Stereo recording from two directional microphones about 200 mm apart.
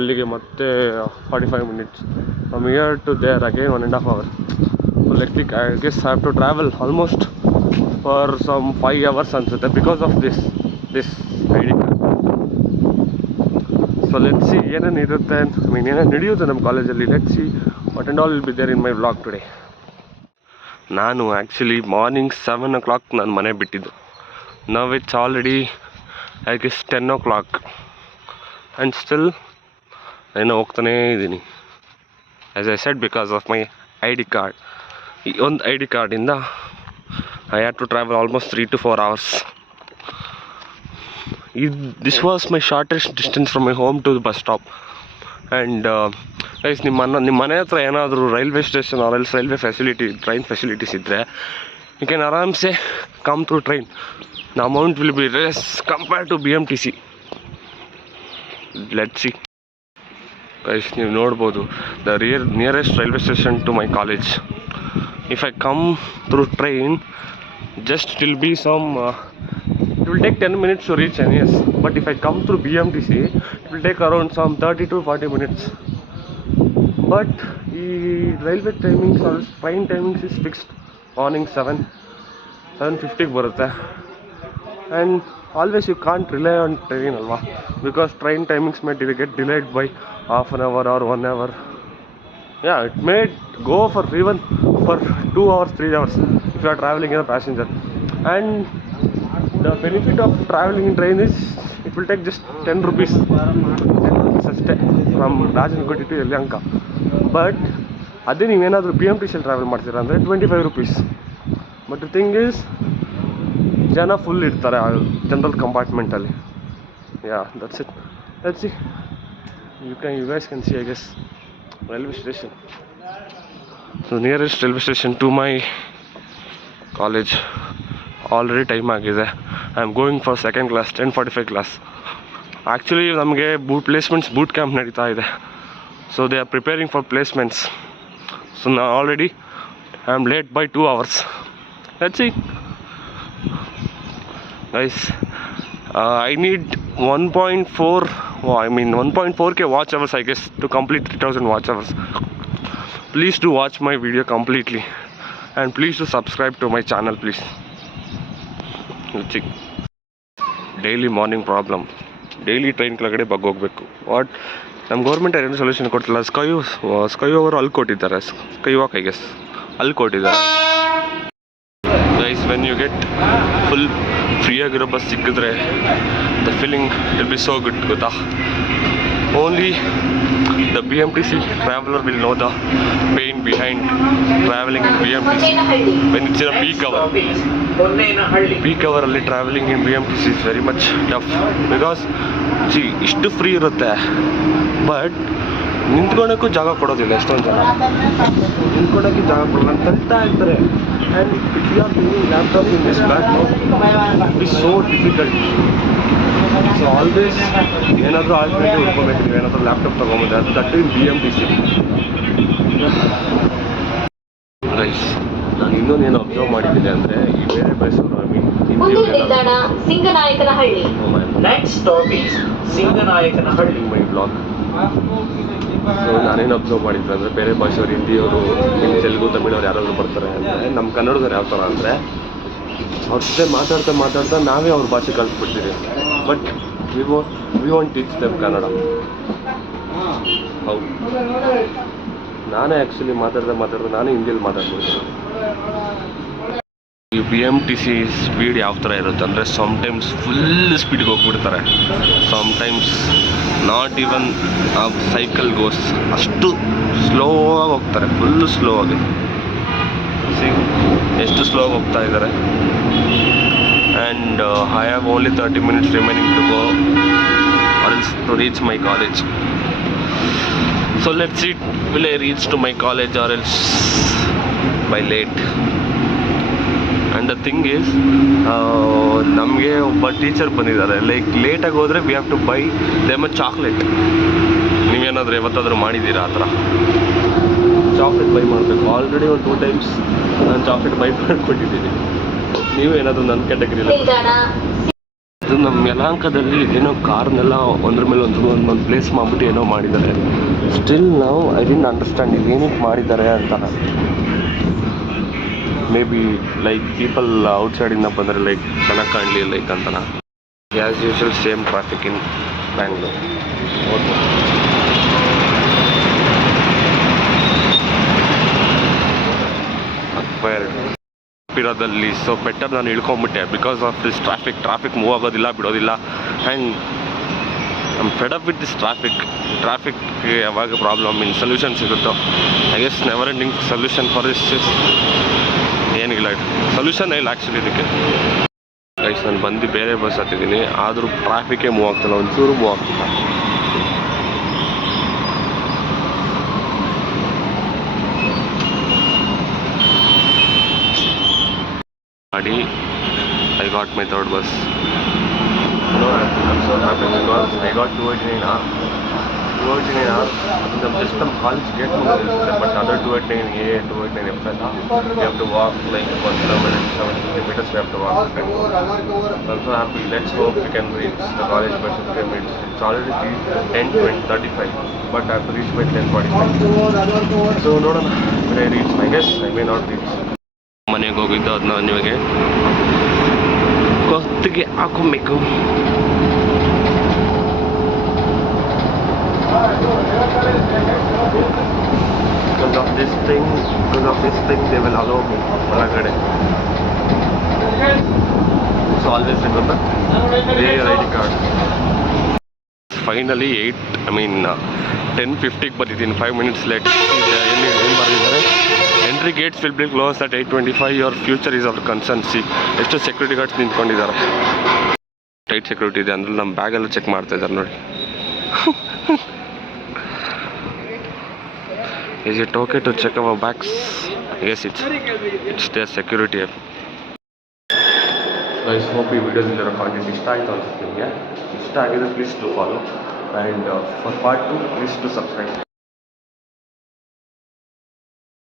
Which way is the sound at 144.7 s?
10° left (ahead or behind).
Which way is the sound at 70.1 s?
5° left (ahead or behind).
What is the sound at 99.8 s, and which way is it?
Speech, 15° left (ahead or behind).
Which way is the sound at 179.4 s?
Centre (ahead or behind).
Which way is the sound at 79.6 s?
10° left (ahead or behind).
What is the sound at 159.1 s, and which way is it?
Speech, 5° right (ahead or behind).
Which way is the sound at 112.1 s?
10° left (ahead or behind).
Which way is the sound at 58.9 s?
10° left (ahead or behind).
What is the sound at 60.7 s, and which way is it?
Speech, 5° left (ahead or behind).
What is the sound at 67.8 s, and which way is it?
Speech, 25° left (ahead or behind).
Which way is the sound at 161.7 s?
5° left (ahead or behind).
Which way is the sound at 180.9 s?
5° right (ahead or behind).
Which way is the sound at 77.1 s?
10° left (ahead or behind).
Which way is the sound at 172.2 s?
Centre (ahead or behind).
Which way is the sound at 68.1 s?
45° left (ahead or behind).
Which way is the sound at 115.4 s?
10° left (ahead or behind).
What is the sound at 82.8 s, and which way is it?
A man's voice, 10° left (ahead or behind).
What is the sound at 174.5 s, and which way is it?
Speech, centre (ahead or behind).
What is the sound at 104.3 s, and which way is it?
Speech, 10° left (ahead or behind).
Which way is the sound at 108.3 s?
15° left (ahead or behind).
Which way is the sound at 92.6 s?
10° left (ahead or behind).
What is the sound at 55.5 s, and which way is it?
Speech, 20° right (ahead or behind).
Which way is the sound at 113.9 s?
15° left (ahead or behind).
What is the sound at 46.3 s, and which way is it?
Speech, centre (ahead or behind).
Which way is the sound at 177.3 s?
Centre (ahead or behind).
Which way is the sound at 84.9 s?
10° left (ahead or behind).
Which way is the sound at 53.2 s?
10° left (ahead or behind).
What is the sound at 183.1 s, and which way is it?
Speech, centre (ahead or behind).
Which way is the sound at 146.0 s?
10° left (ahead or behind).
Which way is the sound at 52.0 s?
20° left (ahead or behind).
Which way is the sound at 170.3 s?
25° left (ahead or behind).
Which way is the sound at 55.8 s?
5° right (ahead or behind).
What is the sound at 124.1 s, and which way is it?
Speech, 5° left (ahead or behind).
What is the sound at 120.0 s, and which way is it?
Speech, 10° left (ahead or behind).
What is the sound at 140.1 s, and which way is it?
Speech, 20° left (ahead or behind).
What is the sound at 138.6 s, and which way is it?
Speech, 5° left (ahead or behind).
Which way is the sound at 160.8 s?
10° left (ahead or behind).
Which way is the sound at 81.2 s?
10° left (ahead or behind).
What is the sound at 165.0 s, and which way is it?
Speech, 5° left (ahead or behind).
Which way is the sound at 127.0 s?
5° left (ahead or behind).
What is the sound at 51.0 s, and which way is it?
Speech, 5° left (ahead or behind).